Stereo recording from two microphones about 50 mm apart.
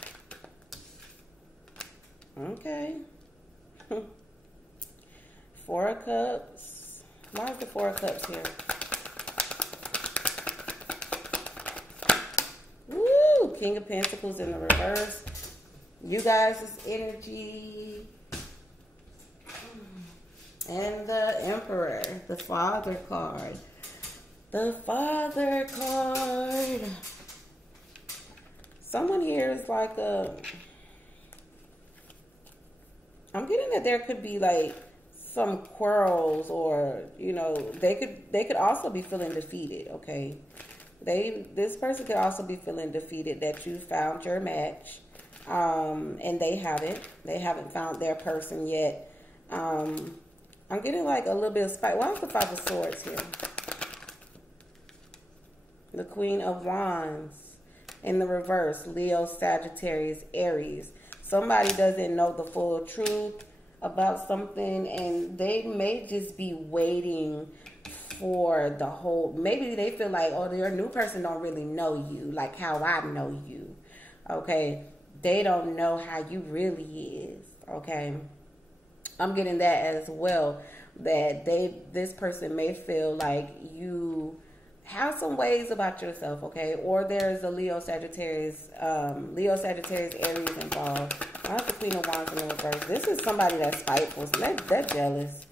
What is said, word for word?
Okay. Four of Cups. Why is the Four of Cups here? Woo! King of Pentacles in the reverse. You guys' energy. And the Emperor. The Father card. The Father card. Someone here is like a... I'm getting that there could be like some quarrels, or, you know, they could they could also be feeling defeated, okay? They this person could also be feeling defeated that you found your match, um, and they haven't. They haven't found their person yet. Um, I'm getting like a little bit of spite. Why is the Five of Swords here? The Queen of Wands in the reverse. Leo, Sagittarius, Aries. Somebody doesn't know the full truth about something, and they may just be waiting for the whole, maybe they feel like, oh, your new person don't really know you like how I know you, okay? They don't know how you really is, okay? I'm getting that as well, that they, this person may feel like you have some ways about yourself, okay? Or there's a Leo, Sagittarius, um, Leo, Sagittarius, Aries involved. I have the Queen of Wands in the reverse. This is somebody that's spiteful. So they're, they're jealous.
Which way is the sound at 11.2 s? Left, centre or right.
Left.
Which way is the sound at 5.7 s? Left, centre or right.
Left.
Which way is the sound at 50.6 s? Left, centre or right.
Left.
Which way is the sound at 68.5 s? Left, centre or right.
Left.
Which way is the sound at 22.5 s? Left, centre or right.
Left.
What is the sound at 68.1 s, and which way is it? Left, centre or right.
Speech, centre.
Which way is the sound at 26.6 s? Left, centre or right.
Centre.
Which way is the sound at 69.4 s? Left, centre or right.
Left.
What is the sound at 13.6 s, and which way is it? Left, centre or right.
Speech, left.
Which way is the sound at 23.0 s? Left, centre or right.
Left.